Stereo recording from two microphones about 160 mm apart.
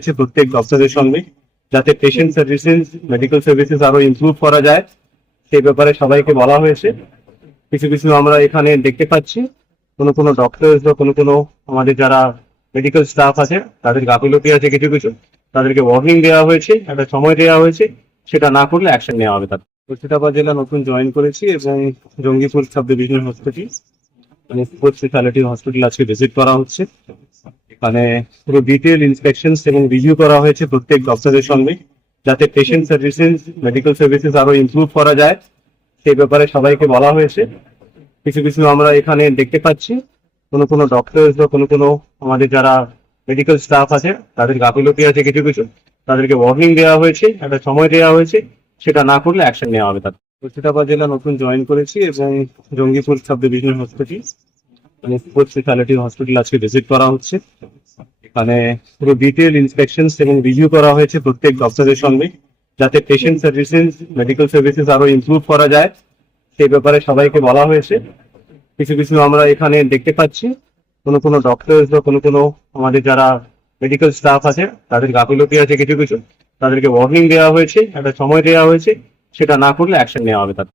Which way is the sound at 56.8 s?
25° left (ahead or behind).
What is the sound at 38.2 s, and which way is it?
A man's voice, 20° left (ahead or behind).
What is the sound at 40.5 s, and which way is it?
A man's voice, 15° left (ahead or behind).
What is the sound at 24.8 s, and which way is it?
Speech, 15° left (ahead or behind).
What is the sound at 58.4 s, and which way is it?
A man's voice, 20° left (ahead or behind).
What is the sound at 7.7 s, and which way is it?
A man's voice, 20° left (ahead or behind).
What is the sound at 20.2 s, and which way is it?
Speech, 20° left (ahead or behind).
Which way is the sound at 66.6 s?
10° left (ahead or behind).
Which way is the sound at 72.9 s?
15° left (ahead or behind).